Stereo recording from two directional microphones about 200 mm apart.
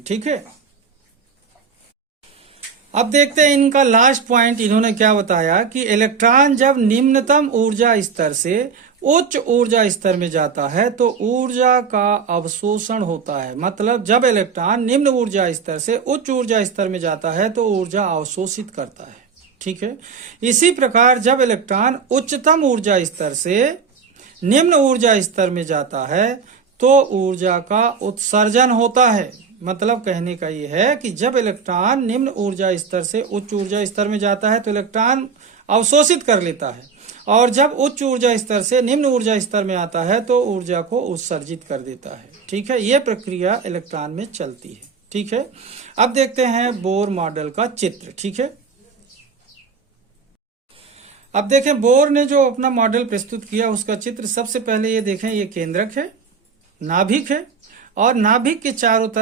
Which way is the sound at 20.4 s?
40° right (ahead or behind).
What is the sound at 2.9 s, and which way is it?
Speech, 35° right (ahead or behind).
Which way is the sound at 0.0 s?
35° right (ahead or behind).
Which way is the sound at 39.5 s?
35° right (ahead or behind).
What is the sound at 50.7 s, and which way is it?
Speech, 35° right (ahead or behind).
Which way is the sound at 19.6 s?
40° right (ahead or behind).